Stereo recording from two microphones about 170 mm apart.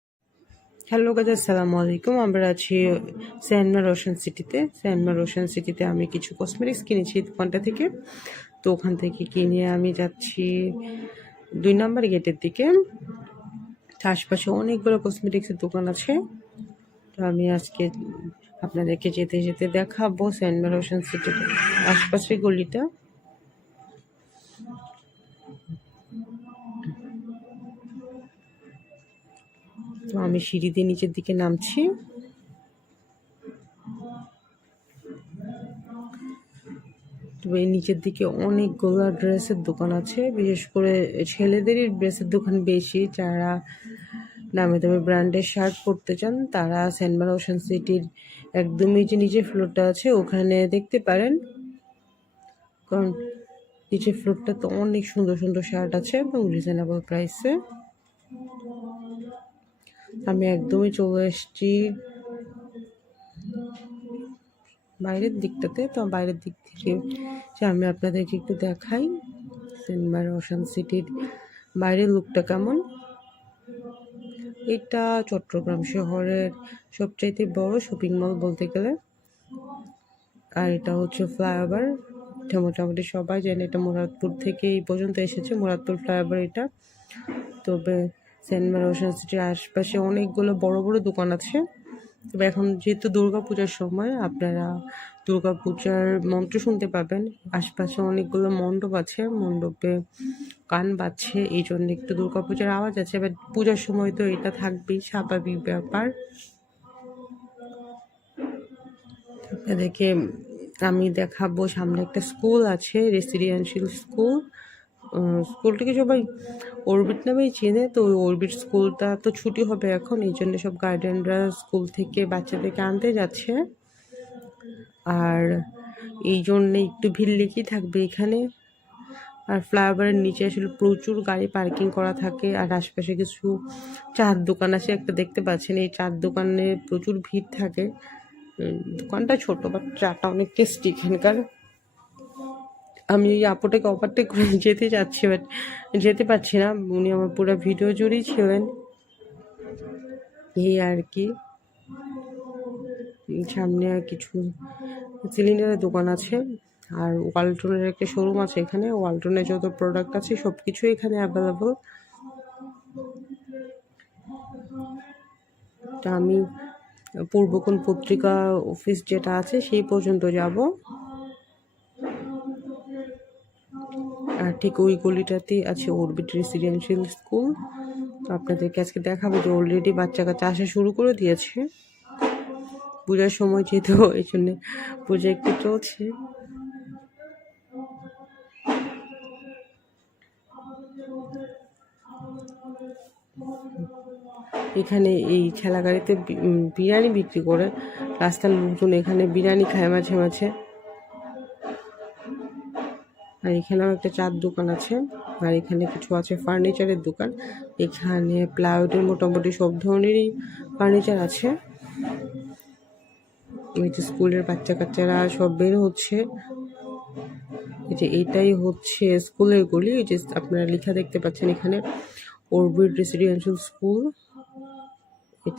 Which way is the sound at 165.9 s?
15° left (ahead or behind).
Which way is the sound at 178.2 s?
15° left (ahead or behind).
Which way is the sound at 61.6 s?
20° left (ahead or behind).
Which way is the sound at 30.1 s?
10° left (ahead or behind).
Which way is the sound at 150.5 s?
15° left (ahead or behind).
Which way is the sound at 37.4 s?
15° left (ahead or behind).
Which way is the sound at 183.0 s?
10° left (ahead or behind).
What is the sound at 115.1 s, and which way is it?
Speech, 10° left (ahead or behind).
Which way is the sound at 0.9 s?
15° left (ahead or behind).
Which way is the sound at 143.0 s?
15° left (ahead or behind).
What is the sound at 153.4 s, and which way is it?
Speech, 10° left (ahead or behind).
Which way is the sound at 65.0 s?
15° left (ahead or behind).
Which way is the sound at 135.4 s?
10° left (ahead or behind).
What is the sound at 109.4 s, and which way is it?
Speech, 10° left (ahead or behind).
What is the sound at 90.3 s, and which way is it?
Speech, 5° left (ahead or behind).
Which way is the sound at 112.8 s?
10° left (ahead or behind).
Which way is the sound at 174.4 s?
15° left (ahead or behind).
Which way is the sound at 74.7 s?
15° left (ahead or behind).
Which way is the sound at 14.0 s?
10° left (ahead or behind).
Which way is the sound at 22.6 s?
10° left (ahead or behind).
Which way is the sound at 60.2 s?
15° left (ahead or behind).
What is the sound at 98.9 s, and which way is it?
Speech, 10° left (ahead or behind).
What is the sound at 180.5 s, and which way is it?
Speech, 15° left (ahead or behind).